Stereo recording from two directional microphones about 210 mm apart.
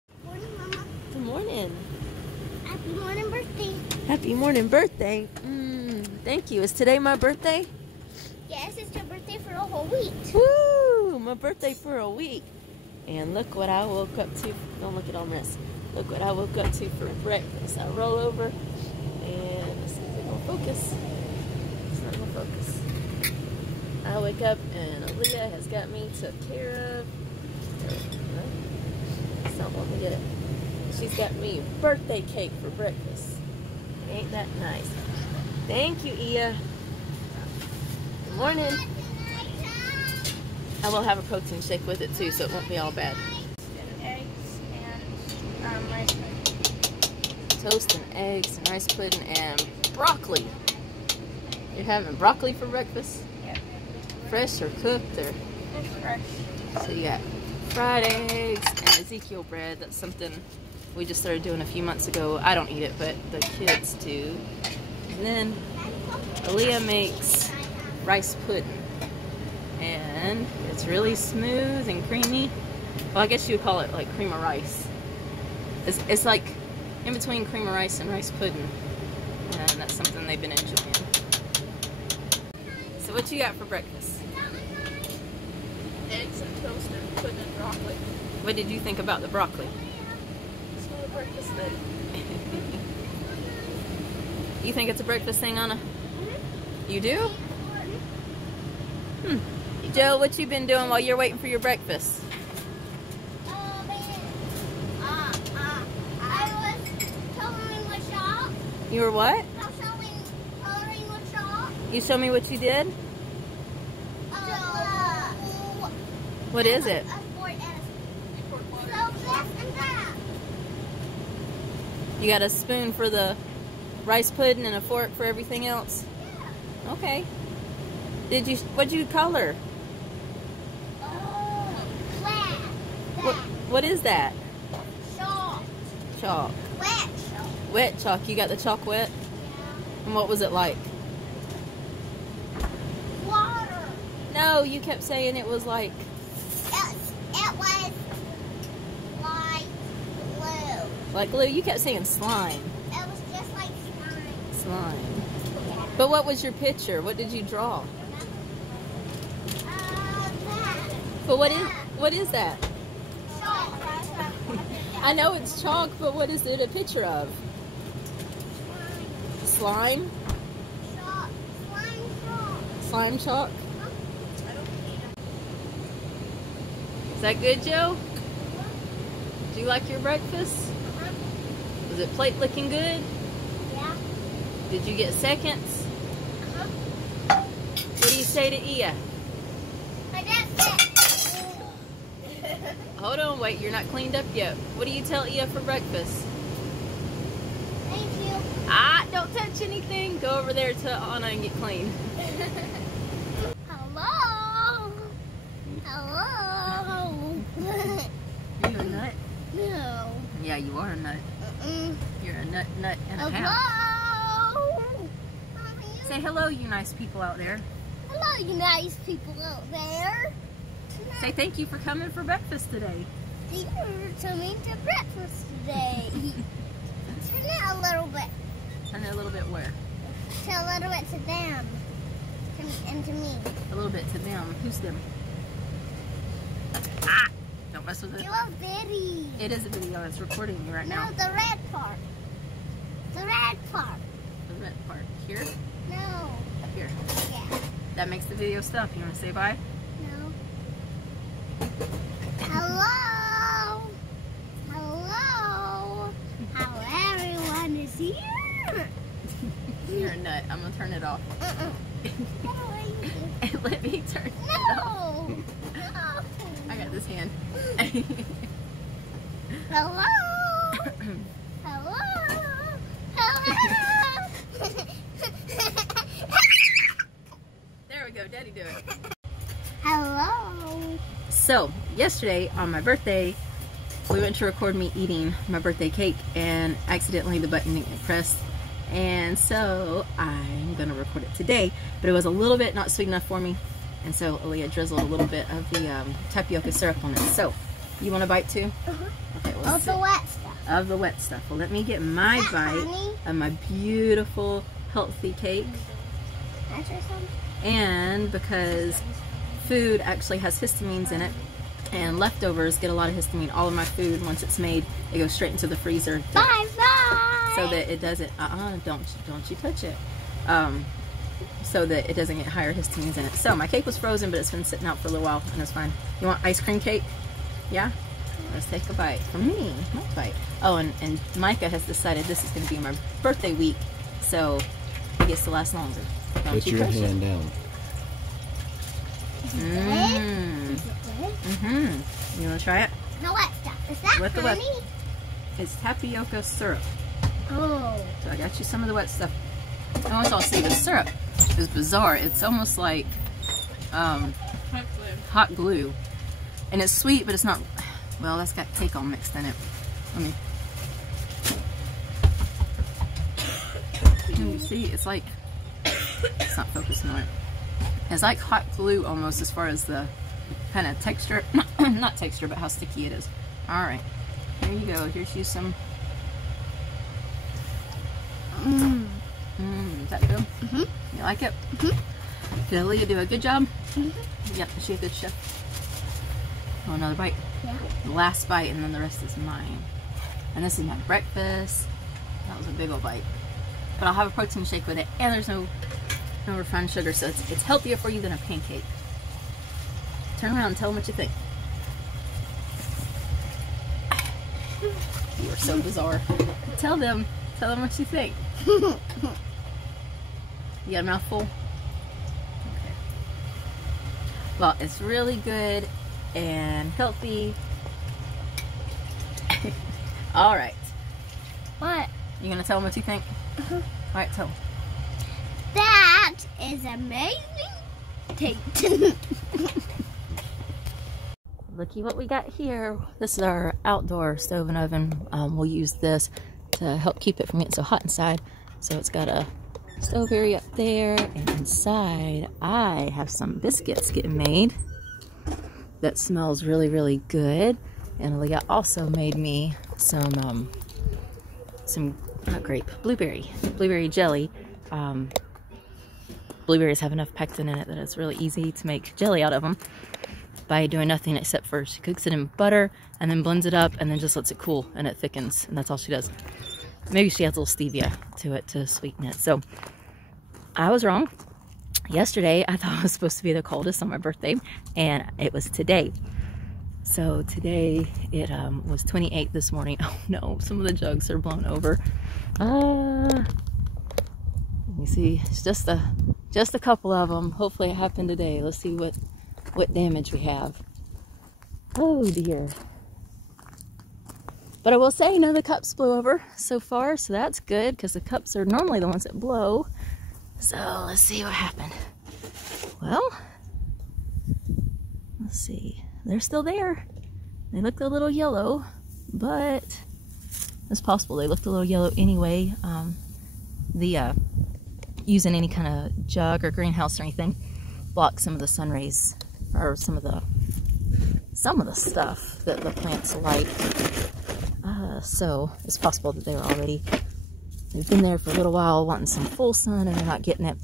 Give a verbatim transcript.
Morning, Mama. Good morning. Happy morning birthday. Happy morning birthday. Mm, thank you. Is today my birthday? Yes, it's your birthday for a whole week. Woo! My birthday for a week. And look what I woke up to. Don't look at all this. Look what I woke up to for breakfast. I roll over and let's see if it's gonna focus. It's not gonna focus. I wake up and Aaliyah has got me took care of. It's not letting me get it. She's got me a birthday cake for breakfast. Ain't that nice? Thank you, Ia. Good morning. I will have a protein shake with it too, so it won't be all bad. Eggs and um, rice pudding. Toast and eggs and rice pudding and broccoli. You're having broccoli for breakfast? Yep. Fresh or cooked or? It's fresh. So you got fried eggs and Ezekiel bread. That's something we just started doing a few months ago. I don't eat it, but the kids do. And then Aaliyah makes rice pudding. And it's really smooth and creamy. Well, I guess you would call it like cream of rice. It's, it's like in between cream of rice and rice pudding. And that's something they've been enjoying. So what you got for breakfast? Eggs and toast and pudding and broccoli. What did you think about the broccoli? It's not a breakfast thing. You think it's a breakfast thing, Anna? Mm-hmm. You do? Hmm. Joe, what you been doing while you're waiting for your breakfast? Uh, uh, uh, I was coloring with chalk. You were what? I was showing, coloring with chalk. You show me what you did? Uh, what is it? You got a spoon for the rice pudding and a fork for everything else? Yeah. Okay. Did you, what'd you color? Oh, black. What, what is that? Chalk. Chalk. Wet chalk. Wet chalk. You got the chalk wet? Yeah. And what was it like? Water. No, you kept saying it was like... It, it was like glue. Like glue? You kept saying slime. It was just like slime. Slime. Yeah. But what was your picture? What did you draw? But what is what is that? Chalk. I know it's chalk, but what is it a picture of? Slime. Chalk. Slime chalk. Slime chalk. Is that good, Joe? Do you like your breakfast? Was it plate looking good? Yeah. Did you get seconds? Uh-huh. What do you say to Ia? I got seconds. Hold on, wait, you're not cleaned up yet. What do you tell Ia for breakfast? Thank you. Ah, don't touch anything. Go over there to Anna and get clean. Hello. Hello. You're a nut? No. Yeah, you are a nut. Mm-mm. You're a nut, nut, and a half. Hello. Say hello, you nice people out there. Hello, you nice people out there. Say thank you for coming for breakfast today. Thank you for coming to breakfast today. Turn it a little bit. Turn it a little bit where? Turn a little bit to them. To, and to me. A little bit to them. Who's them? Ah! Don't mess with it. It's a video. It is a video. It's recording you right no, now. No, the red part. The red part. The red part. Here? No. Here. Yeah. That makes the video stop. You want to say bye? Hello! Hello! How everyone is here? You're a nut. I'm gonna turn it off. Uh-uh. Let me turn it no. off. No! I got this hand. Hello! Hello! Hello! There we go, Daddy do it. Hello. So, yesterday on my birthday, we went to record me eating my birthday cake and accidentally the button didn't get pressed. And so I'm gonna record it today, but it was a little bit not sweet enough for me. And so Aaliyah drizzled a little bit of the um, tapioca syrup on it. So, you want a bite too? Uh-huh. Okay, well, of the wet stuff. Of the wet stuff. Well, let me get my bite honey? of my beautiful, healthy cake. Can I try some? And because food actually has histamines in it, and leftovers get a lot of histamine, all of my food, once it's made, it goes straight into the freezer. To, bye bye! So that it doesn't, uh-uh, don't, don't you touch it. Um, so that it doesn't get higher histamines in it. So my cake was frozen, but it's been sitting out for a little while, and it's fine. You want ice cream cake? Yeah? Let's take a bite from me. My bite. Oh, and, and Micah has decided this is going to be my birthday week, so it gets to last longer. Don't Put you your hand it? down. Mmm. Is it good? Mm-hmm. You want to try it? The wet stuff. Is that With honey? The wet, it's tapioca syrup. Oh. So I got you some of the wet stuff. I want y'all to see the syrup is bizarre. It's almost like um, hot glue. hot glue. And it's sweet, but it's not, well, that's got cake all mixed in it. Let me, you see, it's like, it's not focusing on it. It's like hot glue almost as far as the kind of texture, not texture, but how sticky it is. All right, here you go. Here's you some. Mmm. Mmm. Is that good? Mm-hmm. You like it? Mm-hmm. Did Aaliyah do a good job? Mm-hmm. Yep, is she a good chef? Oh, another bite? Yeah. The last bite, and then the rest is mine. And this is my breakfast. That was a big old bite. But I'll have a protein shake with it, and there's no no refined sugar, so it's, it's healthier for you than a pancake. Turn around and tell them what you think. You are so bizarre. Tell them, tell them what you think. You got a mouthful? Okay. Well, it's really good and healthy. All right. What? You gonna tell them what you think? Uh-huh. All right, tell them. That is amazing cake. Looky what we got here. This is our outdoor stove and oven. Um, we'll use this to help keep it from getting so hot inside. So it's got a stove area up there, and inside I have some biscuits getting made. That smells really, really good. And Aaliyah also made me some, um, some, not grape, blueberry, blueberry jelly. Um, blueberries have enough pectin in it that it's really easy to make jelly out of them by doing nothing except for she cooks it in butter and then blends it up and then just lets it cool and it thickens, and that's all she does. Maybe she adds a little stevia to it to sweeten it. So I was wrong. Yesterday, I thought it was supposed to be the coldest on my birthday, and it was today. So today, it um, was twenty-eight this morning. Oh no, some of the jugs are blown over. Uh, you see, it's just a, just a couple of them. Hopefully it happened today. Let's see what, what damage we have. Oh dear. But I will say, none of the cups blew over so far, so that's good, because the cups are normally the ones that blow. So let's see what happened. Well, let's see. They're still there. They look a little yellow, but it's possible they looked a little yellow anyway. Um, the uh, using any kind of jug or greenhouse or anything blocks some of the sun rays, or some of the some of the stuff that the plants like. Uh, so it's possible that they were already. They've been there for a little while wanting some full sun and they're not getting it.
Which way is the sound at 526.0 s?
15° right (ahead or behind).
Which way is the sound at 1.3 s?
25° left (ahead or behind).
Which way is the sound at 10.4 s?
50° left (ahead or behind).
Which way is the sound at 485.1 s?
5° left (ahead or behind).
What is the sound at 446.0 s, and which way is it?
A woman's voice, 5° left (ahead or behind).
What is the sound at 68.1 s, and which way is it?
Speech, 15° right (ahead or behind).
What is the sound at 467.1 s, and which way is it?
Speech, 5° right (ahead or behind).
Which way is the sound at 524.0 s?
10° right (ahead or behind).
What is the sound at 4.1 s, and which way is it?
Speech, 40° left (ahead or behind).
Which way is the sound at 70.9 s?
10° right (ahead or behind).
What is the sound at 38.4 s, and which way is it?
Speech, 15° left (ahead or behind).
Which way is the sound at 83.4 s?
5° right (ahead or behind).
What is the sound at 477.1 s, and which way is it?
Speech, 5° right (ahead or behind).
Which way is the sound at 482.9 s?
40° left (ahead or behind).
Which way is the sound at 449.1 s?
25° left (ahead or behind).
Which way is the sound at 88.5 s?
5° right (ahead or behind).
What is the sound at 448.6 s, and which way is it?
A woman's voice, 10° left (ahead or behind).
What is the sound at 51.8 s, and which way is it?
Speech, 20° left (ahead or behind).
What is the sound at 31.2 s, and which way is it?
Speech, 20° left (ahead or behind).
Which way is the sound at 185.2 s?
5° right (ahead or behind).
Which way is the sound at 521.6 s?
10° right (ahead or behind).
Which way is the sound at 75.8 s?
15° right (ahead or behind).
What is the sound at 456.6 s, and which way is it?
Speech, 5° right (ahead or behind).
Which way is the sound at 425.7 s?
Centre (ahead or behind).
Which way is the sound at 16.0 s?
30° left (ahead or behind).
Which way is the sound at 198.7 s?
5° left (ahead or behind).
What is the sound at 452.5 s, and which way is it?
Speech, centre (ahead or behind).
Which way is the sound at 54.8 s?
15° left (ahead or behind).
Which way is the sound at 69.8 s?
10° right (ahead or behind).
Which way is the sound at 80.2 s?
10° right (ahead or behind).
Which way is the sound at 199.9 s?
5° left (ahead or behind).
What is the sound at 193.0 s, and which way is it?
Speech, centre (ahead or behind).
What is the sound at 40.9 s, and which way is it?
Speech, 5° left (ahead or behind).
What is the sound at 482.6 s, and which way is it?
Speech, 20° left (ahead or behind).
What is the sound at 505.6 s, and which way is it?
Speech, centre (ahead or behind).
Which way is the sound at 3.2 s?
5° left (ahead or behind).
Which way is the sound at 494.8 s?
25° left (ahead or behind).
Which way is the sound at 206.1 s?
10° right (ahead or behind).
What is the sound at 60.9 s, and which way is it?
Speech, 5° left (ahead or behind).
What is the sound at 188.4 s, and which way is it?
Speech, 5° right (ahead or behind).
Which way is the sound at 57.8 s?
10° left (ahead or behind).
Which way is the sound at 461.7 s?
Centre (ahead or behind).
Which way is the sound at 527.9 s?
15° right (ahead or behind).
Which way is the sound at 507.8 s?
Centre (ahead or behind).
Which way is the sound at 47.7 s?
15° left (ahead or behind).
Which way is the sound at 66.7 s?
10° right (ahead or behind).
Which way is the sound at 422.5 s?
10° right (ahead or behind).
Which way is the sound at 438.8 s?
30° right (ahead or behind).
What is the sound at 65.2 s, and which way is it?
Speech, 15° right (ahead or behind).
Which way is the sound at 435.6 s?
10° right (ahead or behind).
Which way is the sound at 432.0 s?
Centre (ahead or behind).